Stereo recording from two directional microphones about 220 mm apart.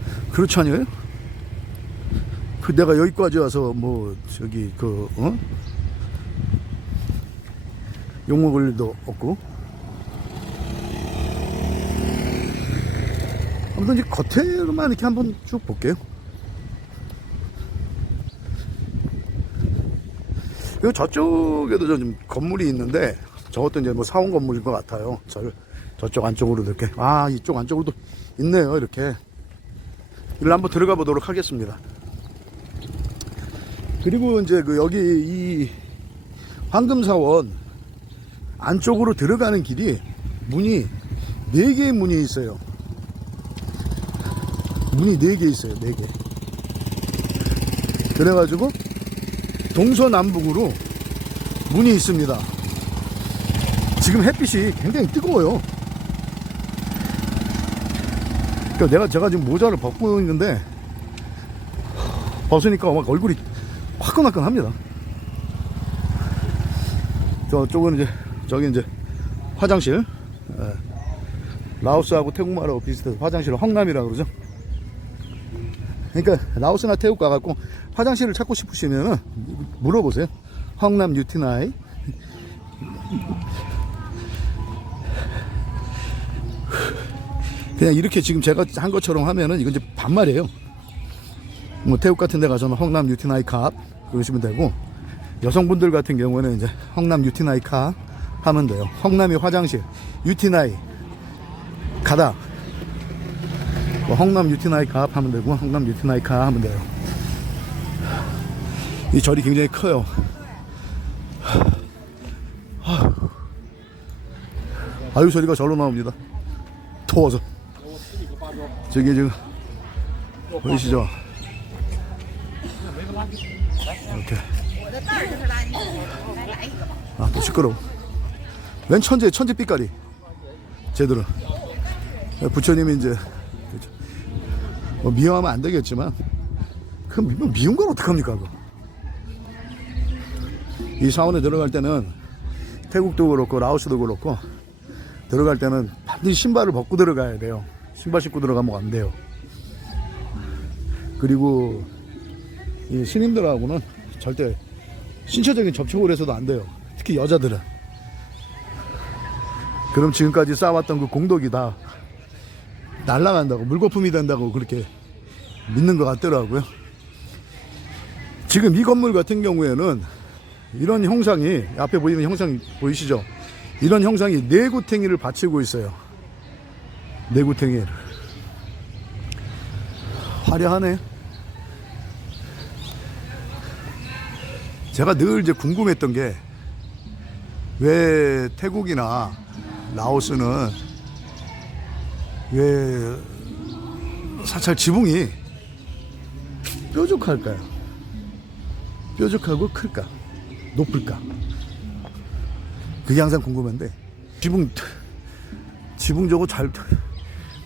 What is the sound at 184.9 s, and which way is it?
Speech, centre (ahead or behind).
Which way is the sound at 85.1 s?
20° right (ahead or behind).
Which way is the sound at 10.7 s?
30° left (ahead or behind).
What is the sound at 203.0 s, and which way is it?
Speech, 15° right (ahead or behind).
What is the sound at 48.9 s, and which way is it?
Vehicle, 50° left (ahead or behind).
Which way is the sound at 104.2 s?
15° right (ahead or behind).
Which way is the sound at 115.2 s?
20° right (ahead or behind).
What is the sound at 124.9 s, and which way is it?
Speech, 45° left (ahead or behind).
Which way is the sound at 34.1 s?
30° right (ahead or behind).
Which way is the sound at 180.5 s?
15° right (ahead or behind).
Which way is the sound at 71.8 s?
10° right (ahead or behind).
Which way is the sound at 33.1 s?
20° right (ahead or behind).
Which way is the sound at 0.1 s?
10° right (ahead or behind).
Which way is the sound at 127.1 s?
15° right (ahead or behind).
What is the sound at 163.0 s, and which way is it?
A man's voice, 20° right (ahead or behind).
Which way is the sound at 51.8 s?
20° right (ahead or behind).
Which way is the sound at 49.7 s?
25° right (ahead or behind).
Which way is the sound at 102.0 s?
15° right (ahead or behind).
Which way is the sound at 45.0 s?
20° right (ahead or behind).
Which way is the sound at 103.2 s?
50° right (ahead or behind).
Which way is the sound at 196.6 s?
5° right (ahead or behind).